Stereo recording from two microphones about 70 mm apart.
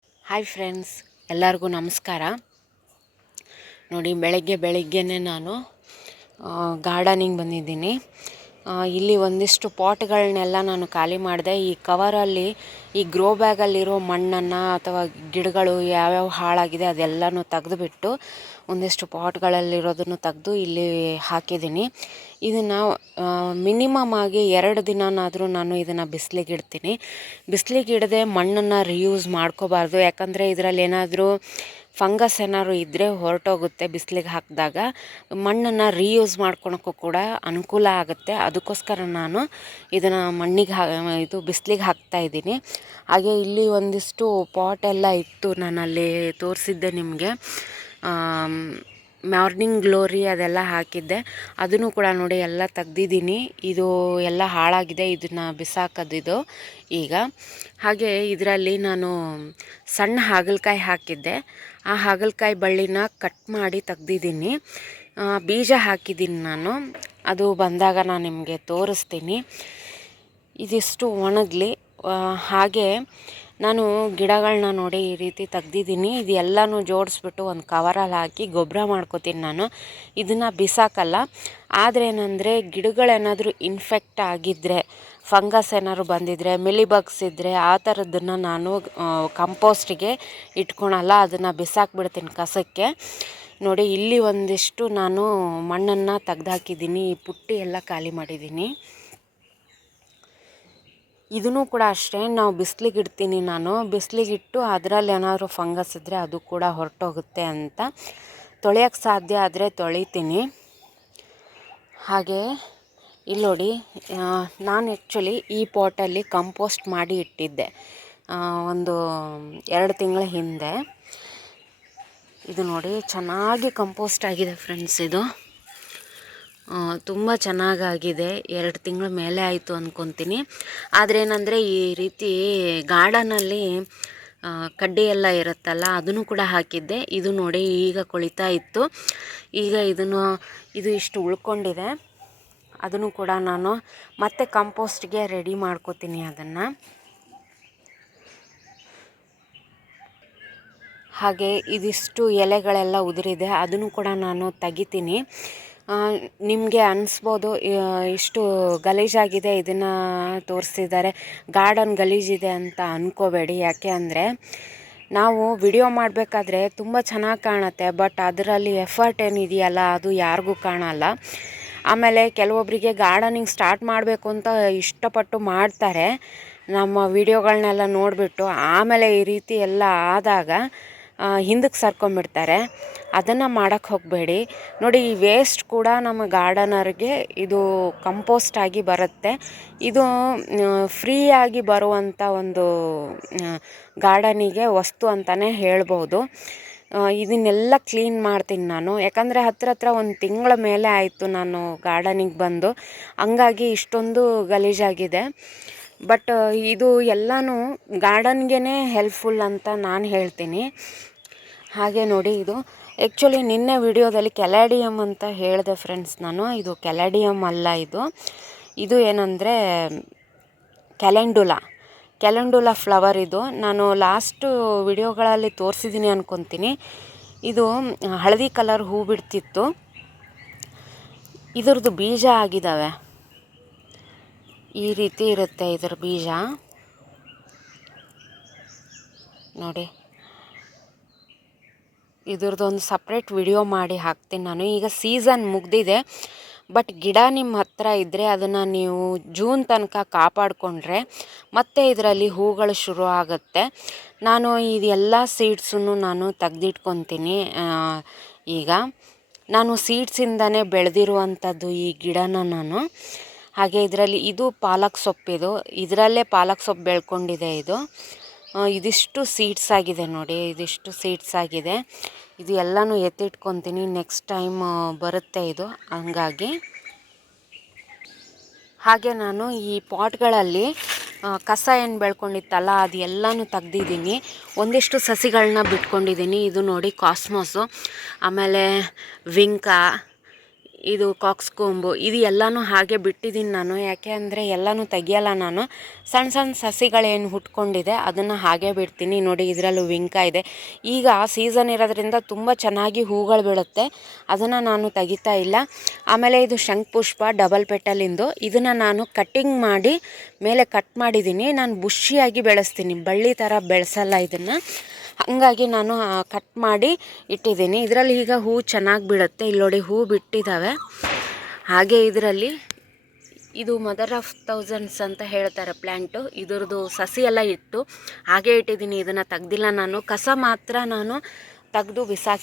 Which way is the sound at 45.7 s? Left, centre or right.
Right.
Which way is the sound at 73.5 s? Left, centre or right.
Right.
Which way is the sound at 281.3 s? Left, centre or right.
Right.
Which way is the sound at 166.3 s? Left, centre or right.
Right.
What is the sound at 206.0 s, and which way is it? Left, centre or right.
A woman's voice, right.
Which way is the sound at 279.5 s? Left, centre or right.
Right.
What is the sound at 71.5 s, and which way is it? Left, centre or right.
A woman's voice, right.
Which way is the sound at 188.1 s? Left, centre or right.
Centre.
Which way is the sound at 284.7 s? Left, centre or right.
Right.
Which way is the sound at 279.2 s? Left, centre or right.
Right.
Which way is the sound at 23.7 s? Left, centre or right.
Right.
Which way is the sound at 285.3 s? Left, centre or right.
Centre.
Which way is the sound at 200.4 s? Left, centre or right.
Centre.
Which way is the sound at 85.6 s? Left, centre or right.
Centre.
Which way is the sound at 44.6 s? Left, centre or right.
Right.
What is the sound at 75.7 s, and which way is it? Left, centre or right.
A woman's voice, right.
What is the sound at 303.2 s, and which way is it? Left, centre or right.
Speech, right.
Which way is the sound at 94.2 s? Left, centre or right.
Centre.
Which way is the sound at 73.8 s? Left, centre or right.
Centre.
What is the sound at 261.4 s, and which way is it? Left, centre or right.
A woman's voice, right.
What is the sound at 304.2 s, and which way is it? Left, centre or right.
Speech, right.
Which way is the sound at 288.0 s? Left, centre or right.
Centre.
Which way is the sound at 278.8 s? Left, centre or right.
Centre.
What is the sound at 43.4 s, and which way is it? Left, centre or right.
Speech, right.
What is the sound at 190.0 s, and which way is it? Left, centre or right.
A woman's voice, right.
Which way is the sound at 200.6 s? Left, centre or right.
Right.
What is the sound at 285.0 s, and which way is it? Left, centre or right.
Speech, right.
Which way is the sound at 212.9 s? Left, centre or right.
Right.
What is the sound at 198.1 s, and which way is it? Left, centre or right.
Speech, right.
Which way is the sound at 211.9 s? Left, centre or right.
Right.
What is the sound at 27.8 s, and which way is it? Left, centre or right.
A woman's voice, centre.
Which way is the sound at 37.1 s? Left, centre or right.
Right.